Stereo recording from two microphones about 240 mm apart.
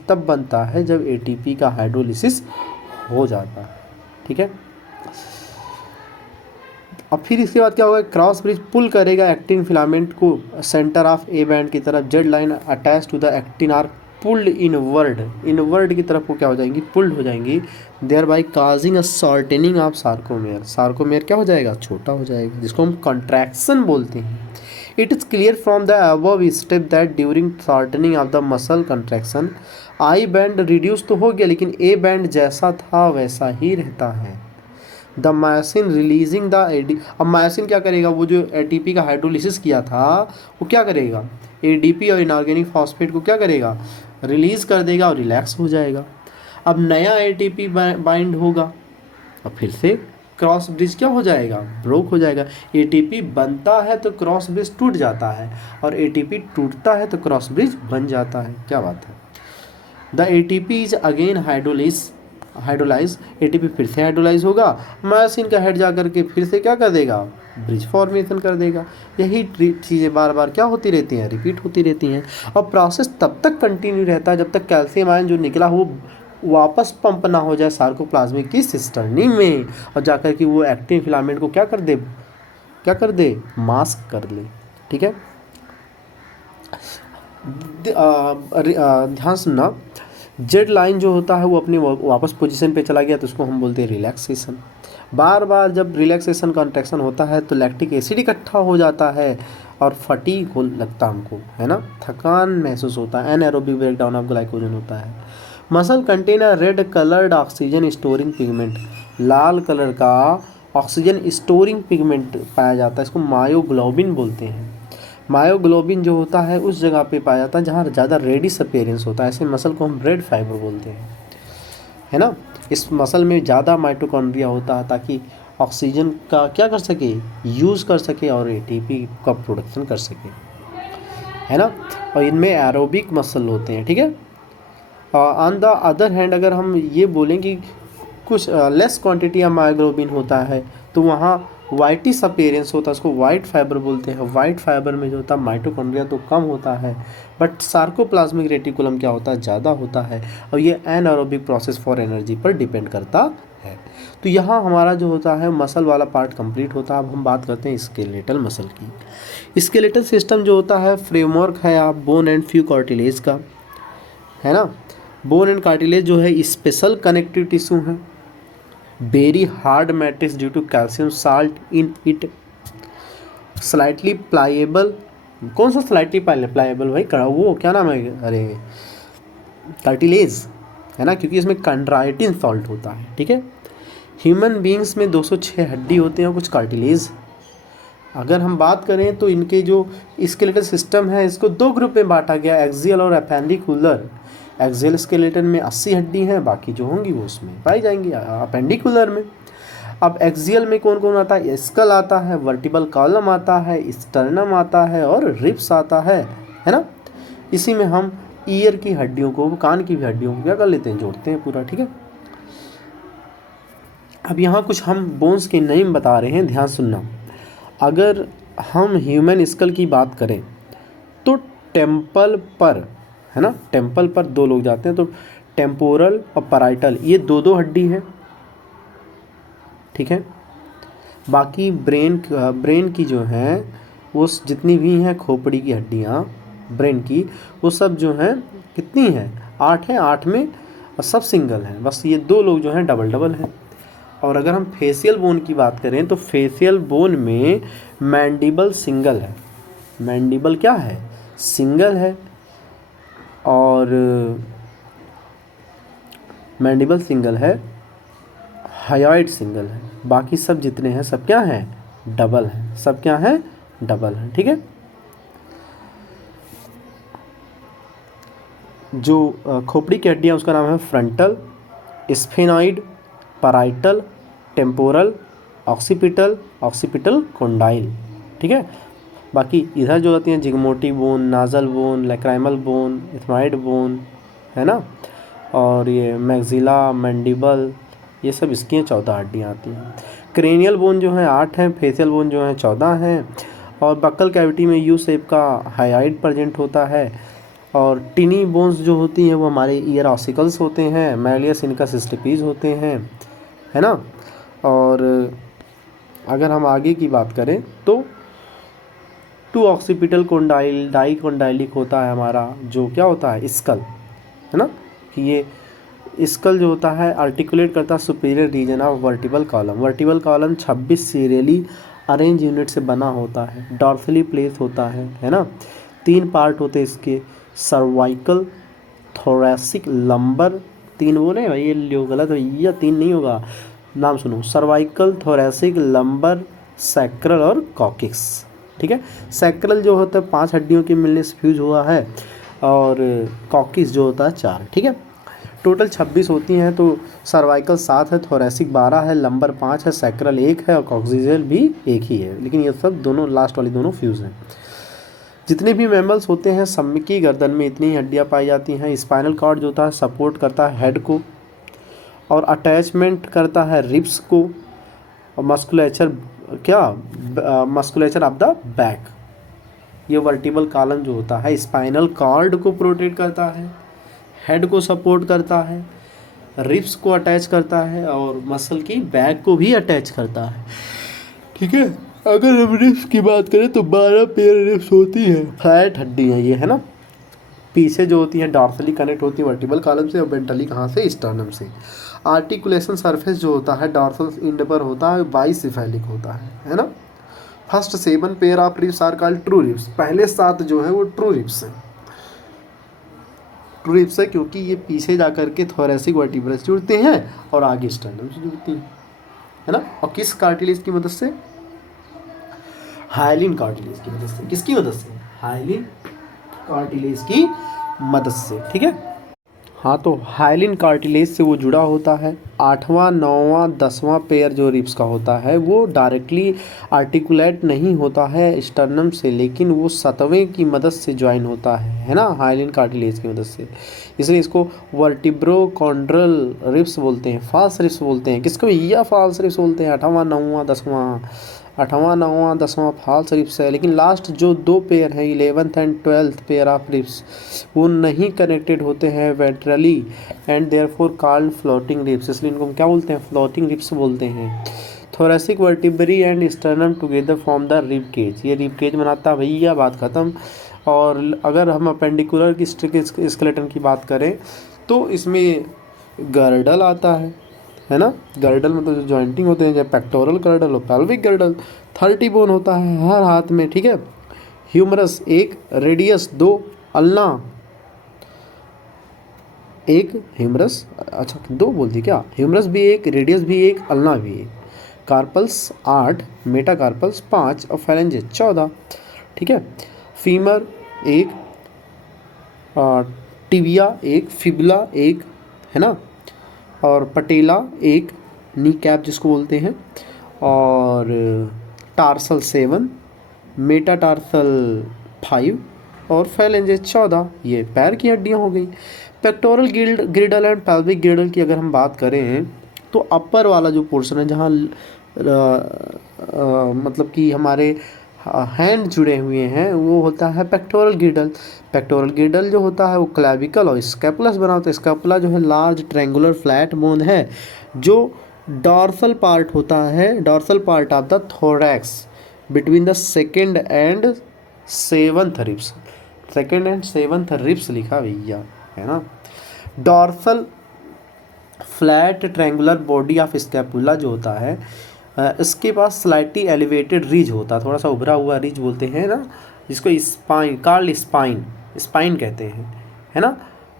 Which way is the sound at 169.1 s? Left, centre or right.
Centre.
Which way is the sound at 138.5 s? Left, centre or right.
Centre.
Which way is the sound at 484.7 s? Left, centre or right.
Centre.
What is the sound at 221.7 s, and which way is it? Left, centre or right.
Speech, centre.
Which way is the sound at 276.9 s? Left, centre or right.
Centre.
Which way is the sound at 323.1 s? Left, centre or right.
Centre.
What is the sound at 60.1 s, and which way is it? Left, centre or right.
Speech, centre.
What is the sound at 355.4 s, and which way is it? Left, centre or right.
Speech, centre.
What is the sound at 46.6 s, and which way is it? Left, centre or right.
Speech, left.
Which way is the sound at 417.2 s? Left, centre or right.
Centre.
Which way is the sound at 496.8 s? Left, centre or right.
Centre.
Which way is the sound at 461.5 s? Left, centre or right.
Centre.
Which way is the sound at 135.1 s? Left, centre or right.
Centre.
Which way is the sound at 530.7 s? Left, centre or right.
Left.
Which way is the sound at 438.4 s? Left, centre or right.
Centre.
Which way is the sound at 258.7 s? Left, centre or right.
Centre.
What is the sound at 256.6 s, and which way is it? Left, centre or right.
Speech, centre.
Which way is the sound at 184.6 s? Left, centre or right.
Centre.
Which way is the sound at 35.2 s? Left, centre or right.
Centre.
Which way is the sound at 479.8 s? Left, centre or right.
Centre.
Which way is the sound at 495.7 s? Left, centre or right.
Left.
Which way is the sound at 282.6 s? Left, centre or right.
Left.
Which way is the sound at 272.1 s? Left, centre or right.
Centre.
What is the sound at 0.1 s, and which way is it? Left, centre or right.
Speech, centre.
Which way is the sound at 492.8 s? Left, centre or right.
Centre.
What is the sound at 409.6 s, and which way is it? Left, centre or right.
Speech, centre.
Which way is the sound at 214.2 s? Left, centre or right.
Centre.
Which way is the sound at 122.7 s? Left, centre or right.
Centre.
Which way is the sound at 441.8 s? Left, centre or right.
Centre.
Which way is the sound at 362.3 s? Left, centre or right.
Centre.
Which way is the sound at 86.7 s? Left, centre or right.
Centre.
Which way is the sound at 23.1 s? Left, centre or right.
Centre.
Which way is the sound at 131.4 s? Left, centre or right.
Centre.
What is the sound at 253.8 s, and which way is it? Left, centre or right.
Speech, centre.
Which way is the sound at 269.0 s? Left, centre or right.
Centre.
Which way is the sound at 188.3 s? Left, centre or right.
Centre.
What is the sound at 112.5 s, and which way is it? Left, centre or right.
Speech, centre.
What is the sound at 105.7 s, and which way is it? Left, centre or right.
Speech, centre.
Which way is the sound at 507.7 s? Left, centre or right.
Centre.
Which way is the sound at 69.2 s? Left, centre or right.
Centre.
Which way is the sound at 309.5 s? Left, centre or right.
Centre.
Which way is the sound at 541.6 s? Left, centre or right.
Centre.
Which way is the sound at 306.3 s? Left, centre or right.
Centre.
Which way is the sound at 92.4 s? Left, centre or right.
Centre.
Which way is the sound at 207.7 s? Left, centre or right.
Centre.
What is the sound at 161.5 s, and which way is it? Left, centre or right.
Speech, centre.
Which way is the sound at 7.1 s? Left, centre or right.
Centre.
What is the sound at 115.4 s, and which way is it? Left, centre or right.
Speech, centre.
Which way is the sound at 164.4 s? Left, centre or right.
Centre.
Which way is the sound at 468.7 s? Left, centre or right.
Centre.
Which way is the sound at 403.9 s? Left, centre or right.
Centre.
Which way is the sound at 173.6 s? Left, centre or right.
Centre.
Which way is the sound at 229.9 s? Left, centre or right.
Centre.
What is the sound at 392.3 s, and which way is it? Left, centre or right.
Speech, centre.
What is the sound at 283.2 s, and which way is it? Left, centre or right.
Speech, centre.